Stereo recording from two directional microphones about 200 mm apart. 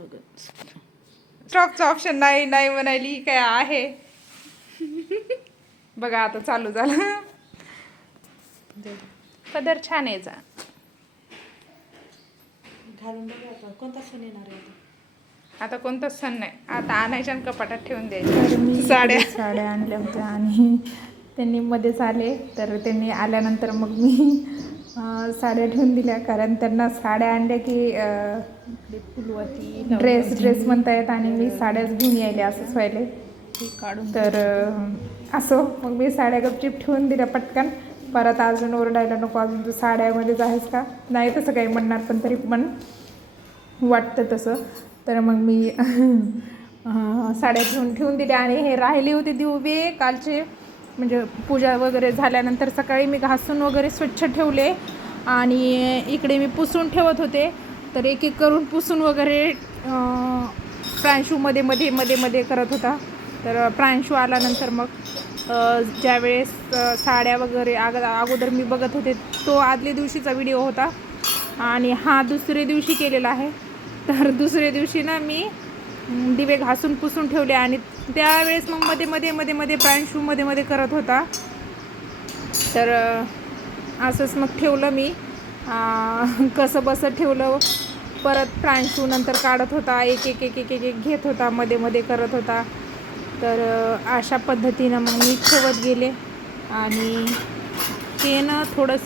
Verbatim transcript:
स्टॉकचं option नाही नाही म्हणाली काय आहे बघा आता चालू झालं. पदर छान आहे जा घालून बघा. आता कोणता सण येणार आहे? आता कोणताच सण नाही. आता आणायच्या आणि कपाटात ठेवून द्यायच्या. साड्या साड्या आणल्या होत्या आणि त्यांनी मध्येच आले तर त्यांनी आल्यानंतर मग मी साड्या ठेवून दिल्या कारण त्यांना साड्या आणल्या की फुलवती ड्रेस ड्रेस म्हणता येत आणि मी साड्याच घेऊन यायले असंच व्हायले काढून. तर असं मग मी साड्या गपचिप ठेवून दिल्या पटकन. परत अजून ओरडायला नको अजून तू साड्यामध्येच आहेस का नाही तसं काही म्हणणार पण तरी पण वाटतं तसं. तर मग मी साड्या ठेवून ठेवून दिल्या आणि हे राहिली होती दिवे कालचे म्हणजे पूजा वगैरे झाल्यानंतर सकाळी मी घासून वगैरे स्वच्छ ठेवले आणि इकडे मी पुसून ठेवत होते. तर एक एक करून पुसून वगैरे प्रांशूमध्ये मध्ये मध्ये मध्ये करत होता. तर प्रांशू आल्यानंतर मग ज्यावेळेस साड्या वगैरे आग अगोदर मी बघत होते तो आदल्या दिवशीचा व्हिडिओ होता आणि हा दुसऱ्या दिवशी केलेला आहे. तर दुसऱ्या दिवशी ना मी दिवे घासून पुसून ठेवले आणि त्यावेळेस मग मध्ये मध्ये मध्ये मध्ये प्रांशू मध्ये मध्ये करत होता. तर असंच मग ठेवलं मी कसं बसं ठेवलं. परत प्रांशू नंतर काढत होता एक एक एक एक एक घेत होता मध्ये मध्ये करत होता. तर अशा पद्धतीनं मग मी ठेवत गेले आणि ते ना थोडंसं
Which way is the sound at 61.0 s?
10° right (ahead or behind).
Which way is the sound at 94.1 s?
10° right (ahead or behind).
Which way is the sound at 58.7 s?
5° right (ahead or behind).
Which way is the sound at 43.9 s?
10° right (ahead or behind).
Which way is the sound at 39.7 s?
10° right (ahead or behind).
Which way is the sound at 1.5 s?
5° left (ahead or behind).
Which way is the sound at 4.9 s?
35° right (ahead or behind).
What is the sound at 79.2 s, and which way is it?
Speech, 10° right (ahead or behind).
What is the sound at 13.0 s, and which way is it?
Speech, 30° right (ahead or behind).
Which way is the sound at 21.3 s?
10° right (ahead or behind).